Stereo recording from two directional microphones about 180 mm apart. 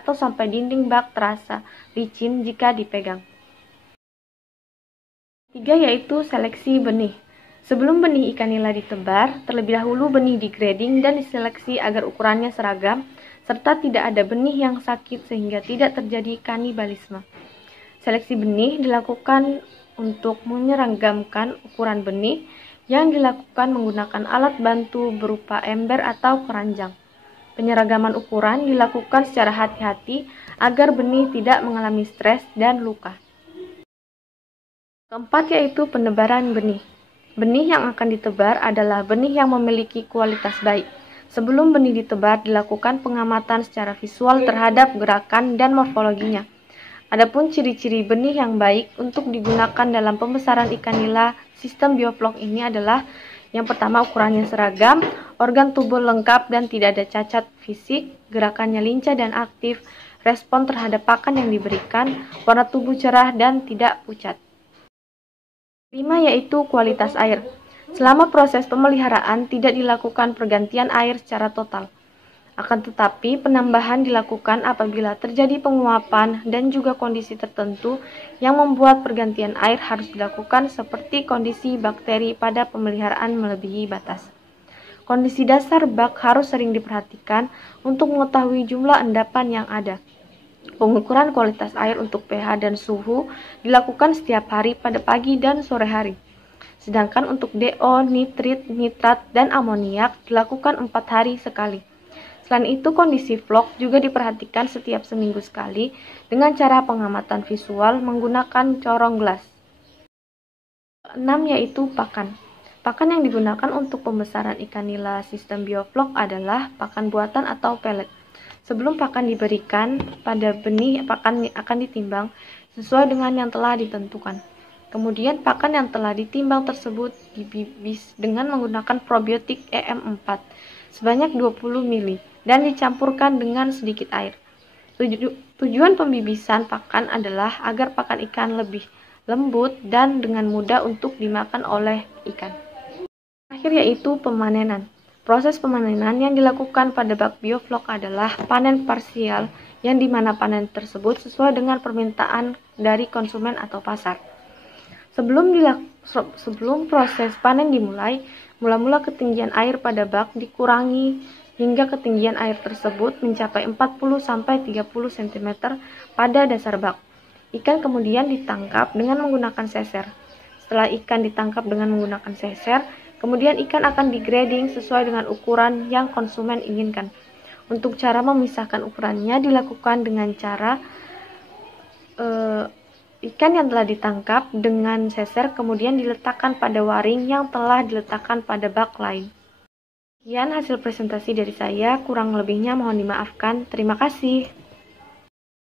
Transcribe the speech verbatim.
atau sampai dinding bak terasa licin jika dipegang. Tiga yaitu seleksi benih. Sebelum benih ikan nila ditebar, terlebih dahulu benih digrading dan diseleksi agar ukurannya seragam, serta tidak ada benih yang sakit sehingga tidak terjadi kanibalisme. Seleksi benih dilakukan untuk menyeragamkan ukuran benih yang dilakukan menggunakan alat bantu berupa ember atau keranjang. Penyeragaman ukuran dilakukan secara hati-hati agar benih tidak mengalami stres dan luka. Keempat yaitu penebaran benih. Benih yang akan ditebar adalah benih yang memiliki kualitas baik. Sebelum benih ditebar dilakukan pengamatan secara visual terhadap gerakan dan morfologinya. Adapun ciri-ciri benih yang baik untuk digunakan dalam pembesaran ikan nila sistem bioflok ini adalah yang pertama, ukurannya seragam, organ tubuh lengkap dan tidak ada cacat fisik, gerakannya lincah dan aktif, respon terhadap pakan yang diberikan, warna tubuh cerah dan tidak pucat. Lima yaitu kualitas air. Selama proses pemeliharaan tidak dilakukan pergantian air secara total. Akan tetapi penambahan dilakukan apabila terjadi penguapan dan juga kondisi tertentu yang membuat pergantian air harus dilakukan seperti kondisi bakteri pada pemeliharaan melebihi batas. Kondisi dasar bak harus sering diperhatikan untuk mengetahui jumlah endapan yang ada. Pengukuran kualitas air untuk pH dan suhu dilakukan setiap hari pada pagi dan sore hari. Sedangkan untuk D O, nitrit, nitrat, dan amoniak dilakukan empat hari sekali. Selain itu, kondisi vlog juga diperhatikan setiap seminggu sekali dengan cara pengamatan visual menggunakan corong gelas. enam yaitu pakan. Pakan yang digunakan untuk pembesaran ikan nila sistem bioflok adalah pakan buatan atau pelet. Sebelum pakan diberikan pada benih, pakan akan ditimbang sesuai dengan yang telah ditentukan. Kemudian pakan yang telah ditimbang tersebut dibibis dengan menggunakan probiotik E M empat sebanyak dua puluh mililiter dan dicampurkan dengan sedikit air. Tuju, tujuan pembibisan pakan adalah agar pakan ikan lebih lembut dan dengan mudah untuk dimakan oleh ikan. Terakhir yaitu pemanenan. Proses pemanenan yang dilakukan pada bak bioflok adalah panen parsial, yang dimana panen tersebut sesuai dengan permintaan dari konsumen atau pasar. Sebelum, sebelum proses panen dimulai, mula-mula ketinggian air pada bak dikurangi hingga ketinggian air tersebut mencapai empat puluh sampai tiga puluh sentimeter pada dasar bak. Ikan kemudian ditangkap dengan menggunakan seser. Setelah ikan ditangkap dengan menggunakan seser, kemudian ikan akan digrading sesuai dengan ukuran yang konsumen inginkan. Untuk cara memisahkan ukurannya dilakukan dengan cara e, ikan yang telah ditangkap dengan seser kemudian diletakkan pada waring yang telah diletakkan pada bak lain. Sekian hasil presentasi dari saya, kurang lebihnya mohon dimaafkan. Terima kasih.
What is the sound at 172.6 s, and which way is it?
A woman's voice, 5° left (ahead or behind).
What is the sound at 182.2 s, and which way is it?
Speech, 10° left (ahead or behind).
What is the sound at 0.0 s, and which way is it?
A woman's voice, 10° left (ahead or behind).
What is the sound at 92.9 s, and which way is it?
Speech, 5° left (ahead or behind).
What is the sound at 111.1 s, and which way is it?
Speech, 15° left (ahead or behind).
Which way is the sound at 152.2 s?
15° left (ahead or behind).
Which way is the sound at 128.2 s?
15° left (ahead or behind).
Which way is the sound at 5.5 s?
10° left (ahead or behind).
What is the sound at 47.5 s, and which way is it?
A woman's voice, 20° left (ahead or behind).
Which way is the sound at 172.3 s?
15° left (ahead or behind).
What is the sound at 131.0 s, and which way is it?
A woman's voice, 15° left (ahead or behind).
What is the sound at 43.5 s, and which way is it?
A woman's voice, 15° left (ahead or behind).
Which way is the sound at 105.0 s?
Centre (ahead or behind).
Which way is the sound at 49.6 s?
15° left (ahead or behind).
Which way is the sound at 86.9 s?
10° left (ahead or behind).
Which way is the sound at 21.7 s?
10° left (ahead or behind).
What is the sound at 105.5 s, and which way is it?
Speech, 15° left (ahead or behind).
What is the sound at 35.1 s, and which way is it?
Speech, 15° left (ahead or behind).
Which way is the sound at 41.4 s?
15° left (ahead or behind).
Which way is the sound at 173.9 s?
10° left (ahead or behind).